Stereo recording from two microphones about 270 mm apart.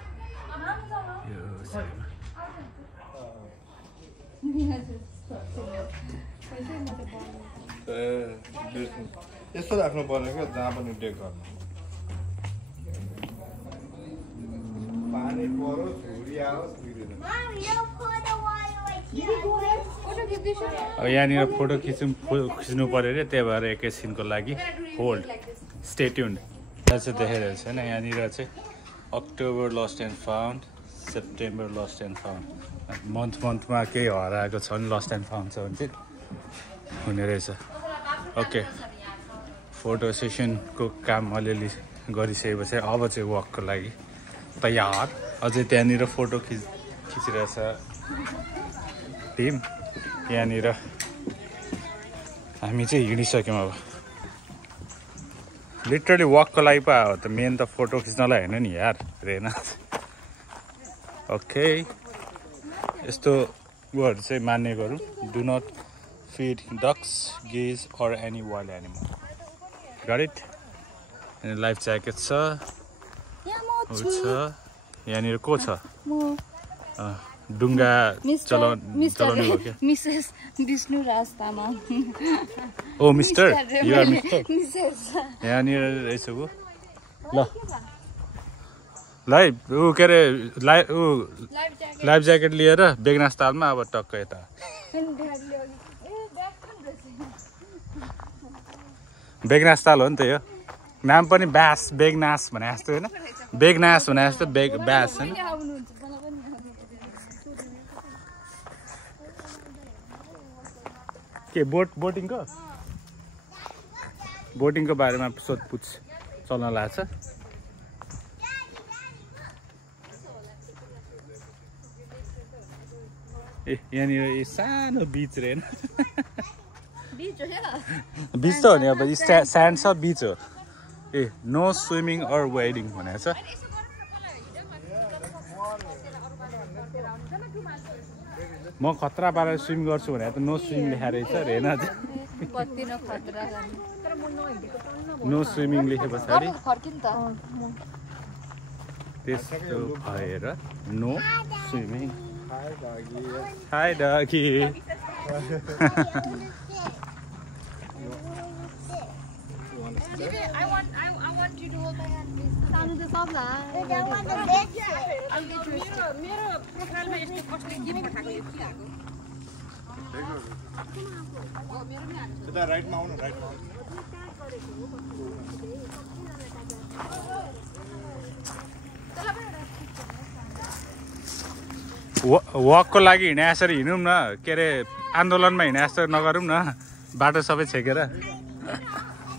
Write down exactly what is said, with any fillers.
Yo, Simon. यस्तो राख्नु पर्ने क्या जहाँ पनि डेक गर्नु पानी परोस् झुरी आओस् अब यहाँनिर फोटो खिच्नु खिच्नु पर्यो अरे त्यही भएर एकैछिनको लागि होल्ड स्टे ट्युन्ड चाहिँ देखाइरहेको छैन यहाँनिर चाहिँ October lust end found September lust end found month मन्थमा केही हराएको छ भने लस्ट एन्ड फाउन्ड छ भने चाहिँ हुने रहेछ ओके फोटो सेसनको काम अलिअलि गरिसकेपछि अब चाहिँ वकको लागि तयार अझै त्यहाँनिर फोटो खिच खिचिरहेछ टिम यहाँनिर हामी चाहिँ हिँडिसक्यौँ अब लिटरली वकको लागि पो आयो त मेन त फोटो खिच्नलाई होइन नि यार हेरेन ओके यस्तो उयोहरू चाहिँ मान्ने गरौँ do not feed ducks, geese or any wild animal. Got it? And life jacket sir. यहाँनिर को छ डुङ्गा चलाउने हो क्या Mrs Vishnu Raj Tamang O mister you are mister यहाँनिर रहेछ को ल लाइभ ऊ के अरे लाइभ ऊ लाइफ ज्याकेट लिएर बेगनास तालमा अब टक्क यता बेगनास ताल हो नि त यो नाम पनि ब्यास बेगनास भने जस्तो होइन बेगनास भने जस्तो बेग ब्यास होइन के बोट बोटिङको बोटिङको बारेमा सोधपुछ चल्न लाग्छ ए यहाँनिर सानो बिच रे होइन बीच त हो नि अब स्यान्ड छ बीच हो ए नो स्विमिङ अर वेडिङ भनेको छ म खतरा पारेर स्विम गर्छु भने त नो स्विम लेखाएर रहेछ हेर्न नो स्विमिङ लेखे पछाडि त्यस्तो भएर no swimming high डगी I want, I, I want you to hold my hand, please. I want the best. I'm interested. मेरो प्रोफाइलमा यस्तो कसले के पठाएको यो के आको हो मेरो नि हाल्नु त्यता राइटमा आउनु राइटमा वकको लागि हिँडे यसरी हिँडौँ न के अरे आन्दोलनमा हिँडे जस्तो नगरौँ न बाटो सबै छेकेर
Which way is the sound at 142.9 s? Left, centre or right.
Centre.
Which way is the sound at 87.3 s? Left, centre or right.
Left.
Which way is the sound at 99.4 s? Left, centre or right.
Centre.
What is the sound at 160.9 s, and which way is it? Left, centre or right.
Vehicle, right.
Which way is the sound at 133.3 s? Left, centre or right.
Right.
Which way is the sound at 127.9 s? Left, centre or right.
Left.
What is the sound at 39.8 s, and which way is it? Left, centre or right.
A man's voice, centre.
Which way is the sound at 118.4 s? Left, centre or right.
Left.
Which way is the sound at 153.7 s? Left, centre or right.
Centre.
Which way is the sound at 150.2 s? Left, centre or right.
Centre.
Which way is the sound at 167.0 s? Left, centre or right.
Left.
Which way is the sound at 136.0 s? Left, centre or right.
Left.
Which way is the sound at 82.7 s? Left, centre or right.
Centre.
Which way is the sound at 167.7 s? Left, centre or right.
Left.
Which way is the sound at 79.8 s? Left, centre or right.
Left.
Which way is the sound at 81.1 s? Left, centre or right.
Left.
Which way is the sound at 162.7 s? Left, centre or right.
Centre.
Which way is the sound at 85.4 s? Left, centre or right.
Centre.